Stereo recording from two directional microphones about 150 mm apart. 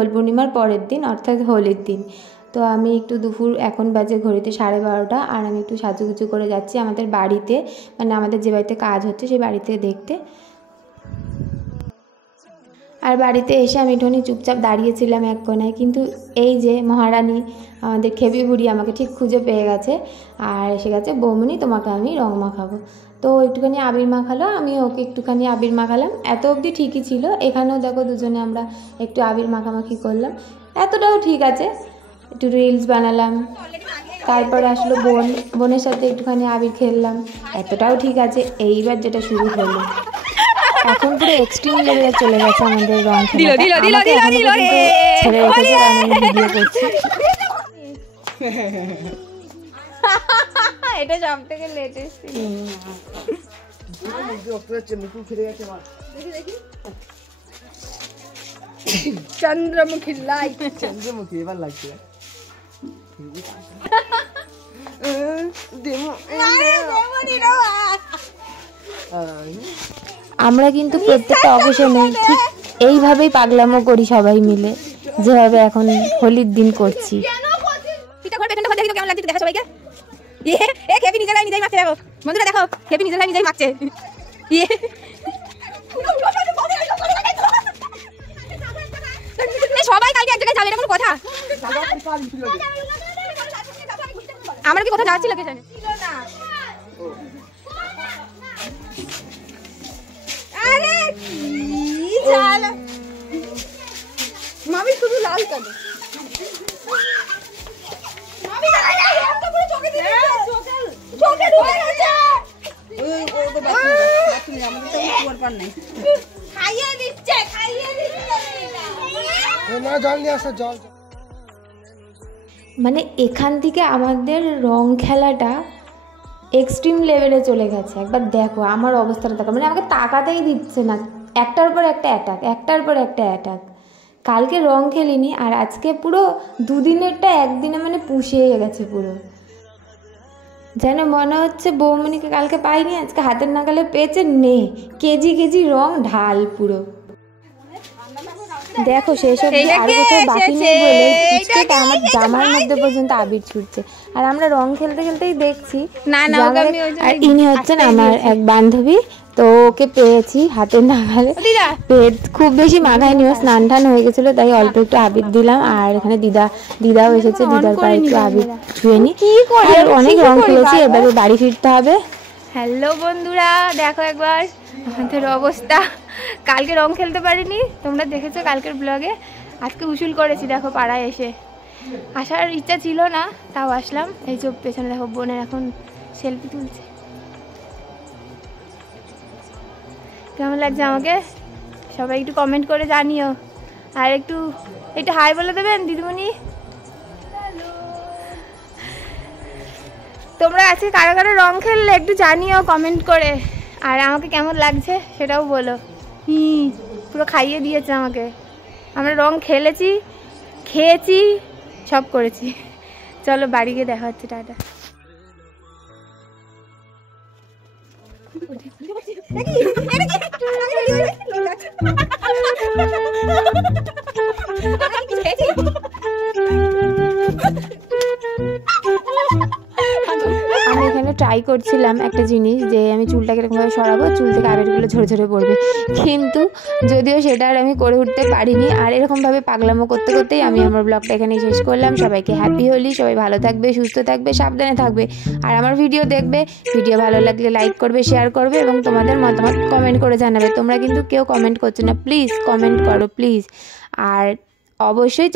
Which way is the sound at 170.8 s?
40° right (ahead or behind).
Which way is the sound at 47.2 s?
35° left (ahead or behind).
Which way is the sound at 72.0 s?
15° left (ahead or behind).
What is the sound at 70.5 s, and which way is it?
Speech, 40° right (ahead or behind).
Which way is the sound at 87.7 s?
60° left (ahead or behind).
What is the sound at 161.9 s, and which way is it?
A woman's voice, 50° right (ahead or behind).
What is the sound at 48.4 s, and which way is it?
Speech, 50° right (ahead or behind).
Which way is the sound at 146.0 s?
40° right (ahead or behind).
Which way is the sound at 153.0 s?
30° right (ahead or behind).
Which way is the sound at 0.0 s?
40° right (ahead or behind).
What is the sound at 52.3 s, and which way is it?
Speech, 40° right (ahead or behind).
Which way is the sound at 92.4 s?
45° left (ahead or behind).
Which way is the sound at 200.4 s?
5° left (ahead or behind).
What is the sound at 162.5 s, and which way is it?
A woman's voice, 50° right (ahead or behind).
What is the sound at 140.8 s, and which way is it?
A woman's voice, 50° right (ahead or behind).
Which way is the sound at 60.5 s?
15° left (ahead or behind).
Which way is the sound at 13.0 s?
65° right (ahead or behind).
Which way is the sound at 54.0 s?
30° right (ahead or behind).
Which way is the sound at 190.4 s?
10° left (ahead or behind).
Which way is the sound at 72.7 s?
40° right (ahead or behind).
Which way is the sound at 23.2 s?
35° right (ahead or behind).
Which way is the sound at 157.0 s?
50° right (ahead or behind).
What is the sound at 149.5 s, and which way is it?
A woman's voice, 5° right (ahead or behind).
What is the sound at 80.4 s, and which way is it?
A woman's voice, centre (ahead or behind).